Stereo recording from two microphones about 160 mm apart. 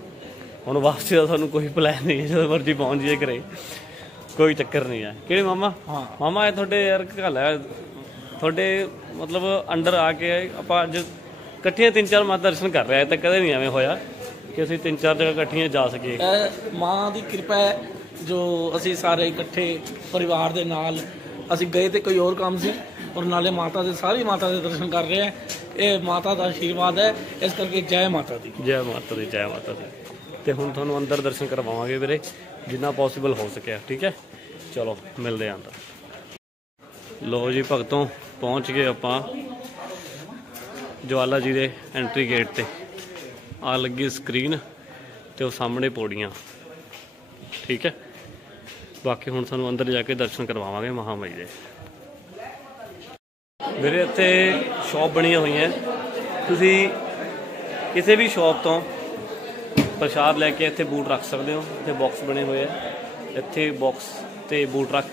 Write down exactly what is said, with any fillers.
ਹੁਣ ਵਾਪਸੀ ਦਾ ਤੁਹਾਨੂੰ ਕੋਈ ਪਲਾਨ ਨਹੀਂ ਹੈ, ਜਦੋਂ ਮਰਜ਼ੀ ਪਹੁੰਚ ਜਾਈਏ ਘਰੇ, ਕੋਈ ਚੱਕਰ ਨਹੀਂ ਹੈ। ਕਿਹੜੇ ਮਾਮਾ? ਹਾਂ ਮਾਮਾ ਇਹ ਤੁਹਾਡੇ ਯਾਰ ਗੱਲ ਹੈ, ਤੁਹਾਡੇ ਮਤਲਬ ਅੰਡਰ ਆ ਕੇ ਆਪਾਂ ਅੱਜ ਇਕੱਠੀਆਂ ਤਿੰਨ ਚਾਰ ਮਾਂ ਦਰਸ਼ਨ ਕਰ ਰਹੇ ਤਾਂ ਕਦੇ ਨਹੀਂ ਐਵੇਂ ਹੋਇਆ ਕਿ ਅਸੀਂ ਤਿੰਨ ਚਾਰ ਜਗ੍ਹਾ ਇਕੱਠੀਆਂ ਜਾ ਸਕੀਏ। ਮਾਂ ਦੀ ਕਿਰਪਾ ਹੈ ਜੋ ਅਸੀਂ ਸਾਰੇ ਇਕੱਠੇ ਪਰਿਵਾਰ ਦੇ ਨਾਲ ਅਸੀਂ ਗਏ ਤੇ ਕੋਈ ਹੋਰ ਕੰਮ ਸੀ, ਔਰ ਨਾਲੇ ਮਾਤਾ ਦੇ ਸਾਰੀ ਮਾਤਾ ਦੇ ਦਰਸ਼ਨ ਕਰ ਰਹੇ ਹੈ। ਇਹ ਮਾਤਾ ਦਾ ਆਸ਼ੀਰਵਾਦ ਹੈ, ਇਸ ਕਰਕੇ ਜੈ ਮਾਤਾ ਦੀ, ਜੈ ਮਾਤਾ ਦੀ, ਜੈ ਮਾਤਾ ਦੀ। ਤੇ ਹੁਣ ਤੁਹਾਨੂੰ ਅੰਦਰ ਦਰਸ਼ਨ ਕਰਵਾਵਾਂਗੇ ਵੀਰੇ ਜਿੰਨਾ ਪੋਸੀਬਲ ਹੋ ਸਕਿਆ, ਠੀਕ ਹੈ। ਚਲੋ ਮਿਲਦੇ ਹਾਂ ਅੰਦਰ। ਲੋ ਜੀ ਭਗਤੋਂ ਪਹੁੰਚ ਗਏ ਆਪਾਂ ਜਵਾਲਾ ਜੀ ਦੇ ਐਂਟਰੀ ਗੇਟ ਤੇ। ਆ ਲੱਗੀ ਸਕਰੀਨ ਤੇ ਉਹ ਸਾਹਮਣੇ ਪੌੜੀਆਂ, ਠੀਕ ਹੈ। ਬਾਕੀ ਹੁਣ ਤੁਹਾਨੂੰ ਅੰਦਰ ਜਾ ਕੇ ਦਰਸ਼ਨ ਕਰਵਾਵਾਂਗੇ ਮਹਾਮਾਈ ਦੇ। ਮੇਰੇ ਇੱਥੇ ਸ਼ੌਪ ਬਣੀਆਂ ਹੋਈਆਂ, ਤੁਸੀਂ ਕਿਸੇ ਵੀ ਸ਼ੌਪ ਤੋਂ ਪ੍ਰਸ਼ਾਦ ਲੈ ਕੇ ਇੱਥੇ ਬੂਟ ਰੱਖ ਸਕਦੇ ਹੋ। ਇੱਥੇ ਬਾਕਸ ਬਣੇ ਹੋਏ ਆ, ਇੱਥੇ ਬਾਕਸ ਤੇ ਬੂਟ ਰੱਖ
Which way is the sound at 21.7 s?
20° right (ahead or behind).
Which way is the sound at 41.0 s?
5° right (ahead or behind).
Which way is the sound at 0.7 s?
Centre (ahead or behind).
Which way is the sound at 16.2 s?
30° right (ahead or behind).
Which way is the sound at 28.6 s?
5° left (ahead or behind).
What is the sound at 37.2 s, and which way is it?
A man's voice, 5° right (ahead or behind).